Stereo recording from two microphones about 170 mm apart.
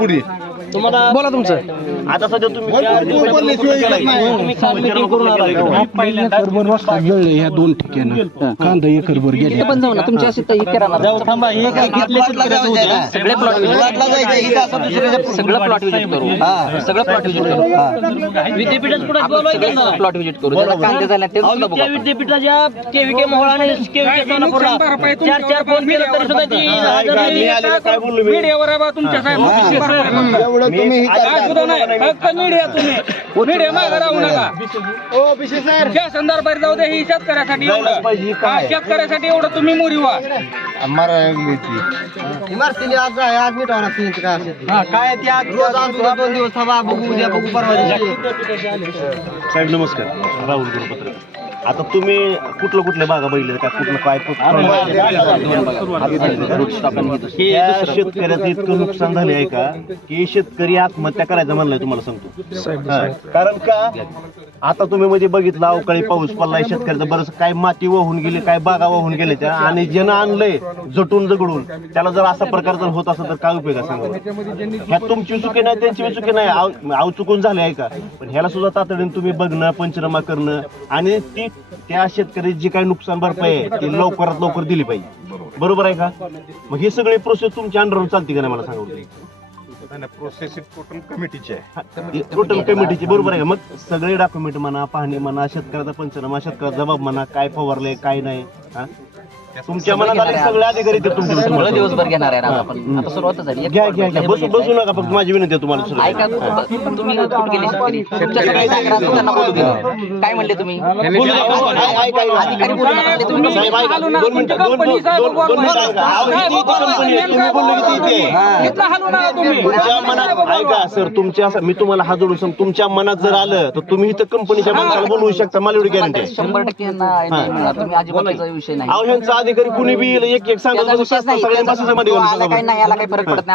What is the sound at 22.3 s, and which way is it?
Speech, 35° left (ahead or behind).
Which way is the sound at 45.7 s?
Centre (ahead or behind).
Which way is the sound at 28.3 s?
Centre (ahead or behind).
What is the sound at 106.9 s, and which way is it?
A man's voice, 15° left (ahead or behind).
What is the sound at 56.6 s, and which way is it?
Speech, 25° left (ahead or behind).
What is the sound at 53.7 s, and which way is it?
Speech, 5° right (ahead or behind).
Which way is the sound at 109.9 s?
40° left (ahead or behind).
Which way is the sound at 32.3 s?
20° right (ahead or behind).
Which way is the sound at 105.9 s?
35° left (ahead or behind).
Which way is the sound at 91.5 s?
20° left (ahead or behind).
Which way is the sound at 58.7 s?
15° right (ahead or behind).